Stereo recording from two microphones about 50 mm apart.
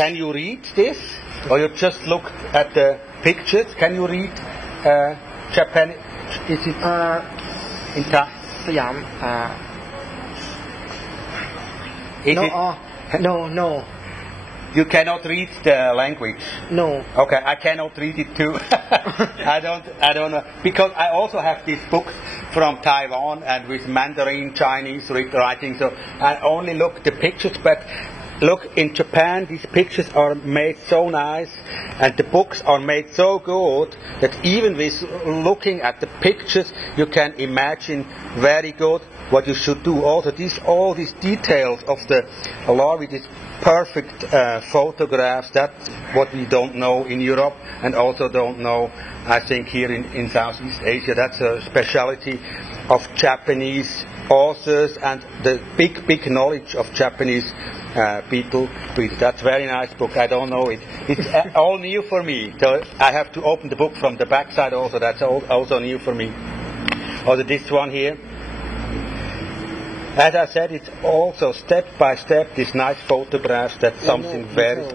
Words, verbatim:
Can you read this? Or you just look at the pictures? Can you read uh, Japan? Is it uh, in Thai? Siam. Uh, is no, it? Uh, no, no. You cannot read the language. No. Okay, I cannot read it too. I don't. I don't know, because I also have this book from Taiwan and with Mandarin Chinese writing. So I only look the pictures, but look, in Japan these pictures are made so nice and the books are made so good that even with looking at the pictures you can imagine very good what you should do. Also, these all these details of the law with this perfect uh, photographs, that's what we don't know in Europe and also don't know, I think, here in, in Southeast Asia. That's a speciality of Japanese authors and the big, big knowledge of Japanese uh, people. That's a very nice book. I don't know it. It's all new for me. So I have to open the book from the back side also. That's all, also new for me. Also this one here. As I said, it's also step by step, these nice photographs. That's something very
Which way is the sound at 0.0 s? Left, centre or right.
Centre.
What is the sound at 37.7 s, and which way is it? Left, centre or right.
Speech, centre.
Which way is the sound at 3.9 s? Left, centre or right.
Centre.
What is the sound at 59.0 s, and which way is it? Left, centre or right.
Speech, centre.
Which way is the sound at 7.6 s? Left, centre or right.
Centre.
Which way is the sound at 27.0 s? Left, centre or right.
Right.